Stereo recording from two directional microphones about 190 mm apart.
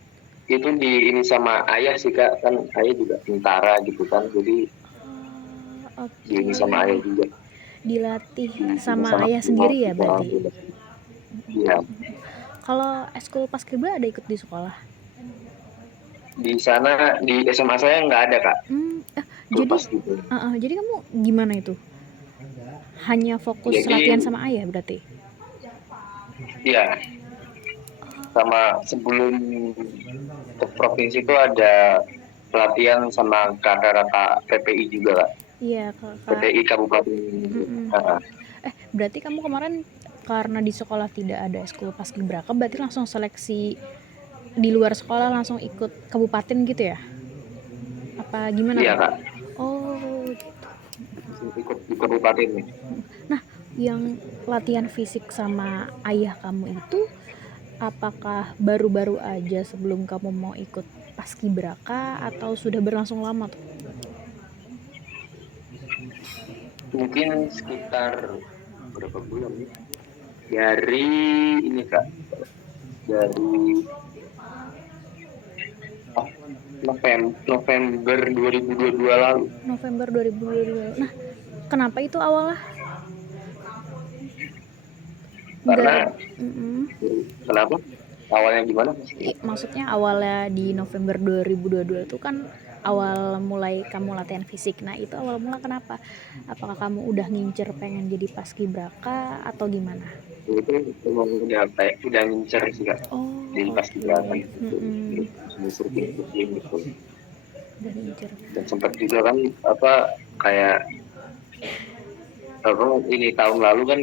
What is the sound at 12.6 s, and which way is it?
Speech, 20° right (ahead or behind).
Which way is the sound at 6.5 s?
50° left (ahead or behind).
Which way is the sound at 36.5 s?
50° left (ahead or behind).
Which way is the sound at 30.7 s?
50° left (ahead or behind).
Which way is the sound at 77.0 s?
50° left (ahead or behind).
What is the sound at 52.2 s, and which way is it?
Speech, 45° left (ahead or behind).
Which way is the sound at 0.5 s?
50° left (ahead or behind).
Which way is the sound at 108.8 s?
50° left (ahead or behind).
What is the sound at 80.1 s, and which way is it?
Speech, 20° right (ahead or behind).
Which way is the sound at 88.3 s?
50° left (ahead or behind).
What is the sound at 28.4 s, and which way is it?
Speech, 50° left (ahead or behind).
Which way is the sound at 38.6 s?
15° right (ahead or behind).